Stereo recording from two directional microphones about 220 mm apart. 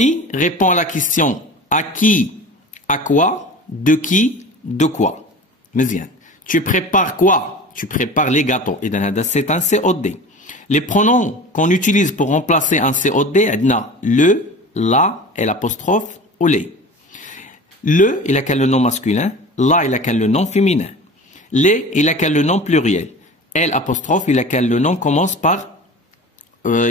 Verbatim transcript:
Répond à la question à qui, à quoi, de qui, de quoi. Mezien. Tu prépares quoi? Tu prépares les gâteaux. Et c'est un C O D. Les pronoms qu'on utilise pour remplacer un C O D, le, la et l'apostrophe ou les. Le, il a quel le nom masculin. La, il a quel le nom féminin. Les, il a quel le nom pluriel. Elle, apostrophe, il a quel le nom commence par euh,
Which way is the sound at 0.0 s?
35° left (ahead or behind).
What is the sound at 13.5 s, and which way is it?
Speech, 35° left (ahead or behind).